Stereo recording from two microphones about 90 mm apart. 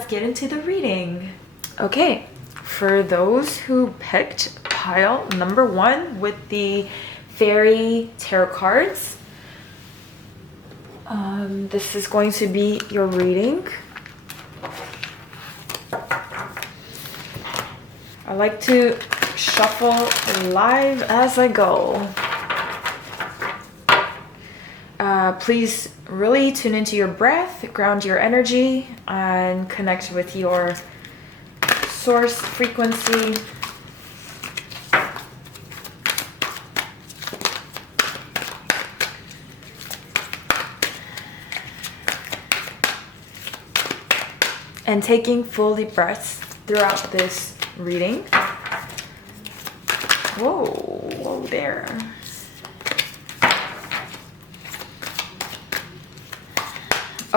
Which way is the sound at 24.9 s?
45° left (ahead or behind).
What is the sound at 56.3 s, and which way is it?
Clapping, 30° left (ahead or behind).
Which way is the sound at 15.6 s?
30° left (ahead or behind).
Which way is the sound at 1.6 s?
45° left (ahead or behind).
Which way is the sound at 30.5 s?
30° left (ahead or behind).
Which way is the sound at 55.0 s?
30° left (ahead or behind).